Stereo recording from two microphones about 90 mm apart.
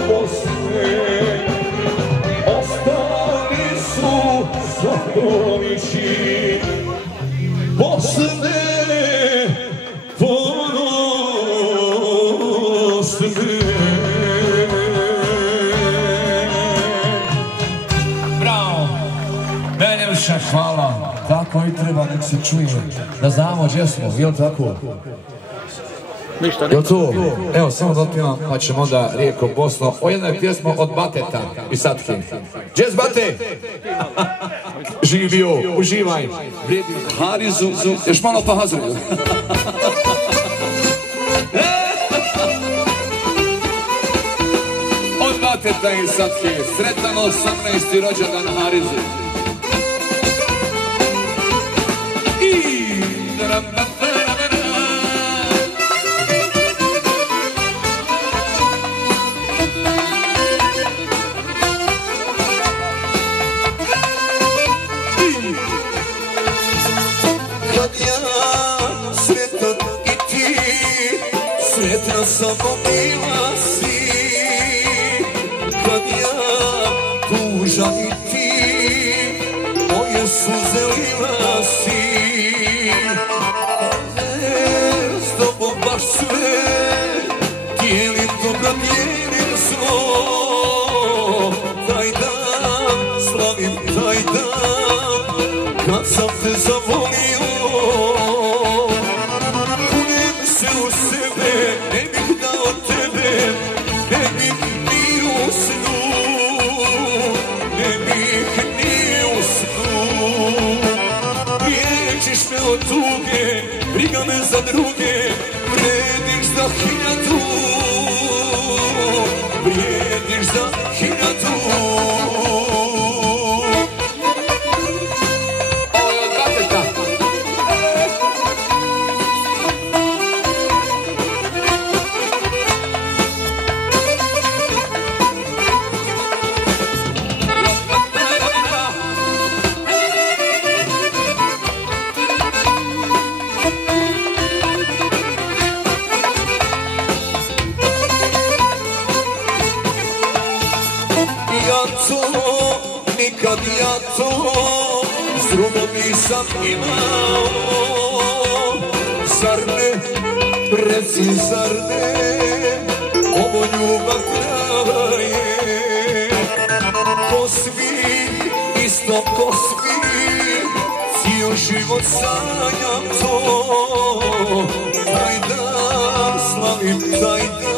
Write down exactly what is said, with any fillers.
Ostali su zaklonići Bosne ponosne. Bravo, najljepša hvala. Tako i treba, nek se čuje, da znamo gdje smo, jel' tako? Jel' to? Evo, samo da otpivam, pa ćemo onda rijeko Bosno. O jednoj pjesmo od Bateta i Satke. Jazz Bate! Živi bio, uživaj. Harizu, još malo pa Hazru. Od Bateta i Satke, sretan osamnaesti rođendan Harizu. Samo bila si, kad ja tužan i ti, moje suze lila si. Ne, s tobom baš sve, tijelim dobro dijelim zlo. Taj dan, slavim taj dan, kad sam te zavolio. Kunem se u sebe, ne bih dao tebe, ne bih ni u snu, ne bih ni u snu. Liječiš me od tuge, briga me za druge, vrijediš za hiljadu, vrijediš za hiljadu. Nikad ja to s drugom nisam imao. Zar ne, reci zar ne, ovo ljubav prava je. Ko svi, isto ko svi, cijel život sanjam to. Taj dan, slavim taj dan,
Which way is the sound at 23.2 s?
25° left (ahead or behind).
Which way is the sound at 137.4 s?
15° left (ahead or behind).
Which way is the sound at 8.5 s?
45° left (ahead or behind).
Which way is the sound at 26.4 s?
15° left (ahead or behind).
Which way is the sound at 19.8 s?
30° left (ahead or behind).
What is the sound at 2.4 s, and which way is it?
Music, 30° left (ahead or behind).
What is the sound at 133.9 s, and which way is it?
Music, 20° left (ahead or behind).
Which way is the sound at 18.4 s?
30° left (ahead or behind).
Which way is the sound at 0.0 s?
35° left (ahead or behind).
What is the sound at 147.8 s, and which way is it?
Music, 15° left (ahead or behind).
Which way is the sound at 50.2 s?
15° left (ahead or behind).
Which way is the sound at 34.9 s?
20° left (ahead or behind).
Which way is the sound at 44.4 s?
15° left (ahead or behind).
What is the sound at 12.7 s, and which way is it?
Music, 35° left (ahead or behind).